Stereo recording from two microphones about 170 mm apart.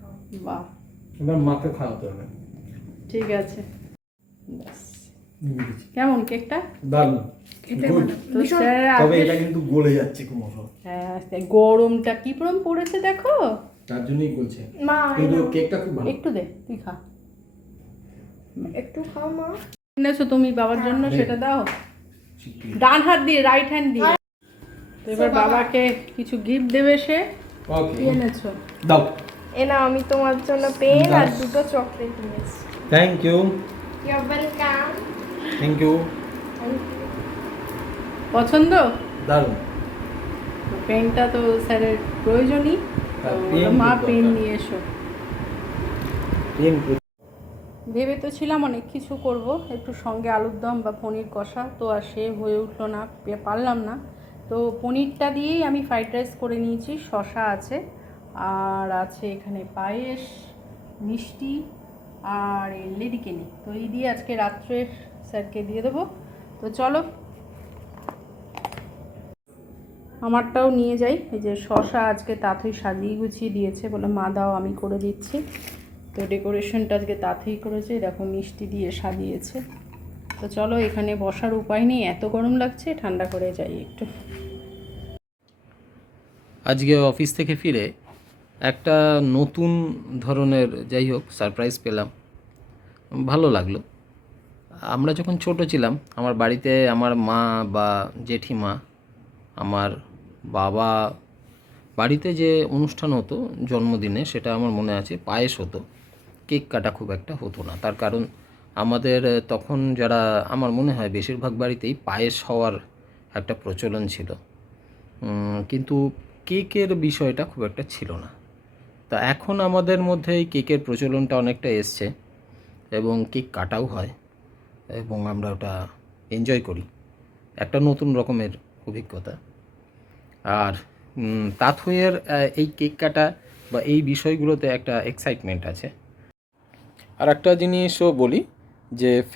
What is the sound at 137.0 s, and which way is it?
Speech, 10° right (ahead or behind).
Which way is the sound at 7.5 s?
90° left.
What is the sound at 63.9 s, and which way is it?
A woman's voice, 10° left (ahead or behind).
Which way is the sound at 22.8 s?
10° left (ahead or behind).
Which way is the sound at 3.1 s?
5° left (ahead or behind).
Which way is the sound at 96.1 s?
15° right (ahead or behind).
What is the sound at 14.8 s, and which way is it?
A woman's voice, 15° left (ahead or behind).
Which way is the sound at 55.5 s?
10° left (ahead or behind).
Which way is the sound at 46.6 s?
20° right (ahead or behind).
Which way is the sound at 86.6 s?
10° right (ahead or behind).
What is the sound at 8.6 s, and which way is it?
A woman's voice, 10° left (ahead or behind).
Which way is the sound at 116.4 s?
15° right (ahead or behind).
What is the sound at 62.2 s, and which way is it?
A woman's voice, 15° left (ahead or behind).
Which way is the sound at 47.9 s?
Centre (ahead or behind).